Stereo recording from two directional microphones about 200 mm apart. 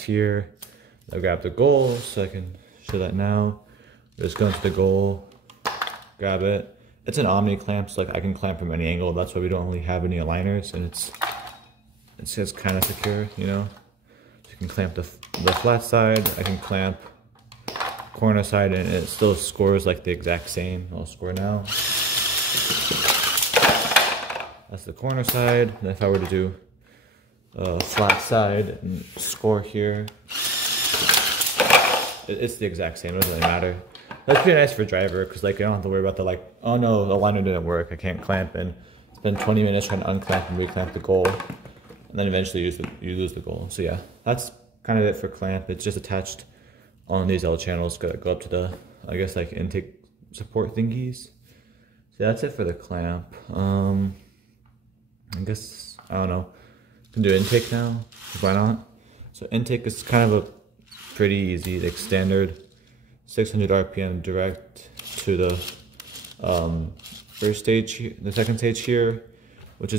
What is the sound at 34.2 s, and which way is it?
Speech, 55° right (ahead or behind).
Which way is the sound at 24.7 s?
45° right (ahead or behind).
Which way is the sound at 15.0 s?
60° right (ahead or behind).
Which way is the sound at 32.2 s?
40° right (ahead or behind).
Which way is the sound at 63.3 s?
40° right (ahead or behind).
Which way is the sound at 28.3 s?
25° left (ahead or behind).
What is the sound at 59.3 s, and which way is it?
Speech, 35° right (ahead or behind).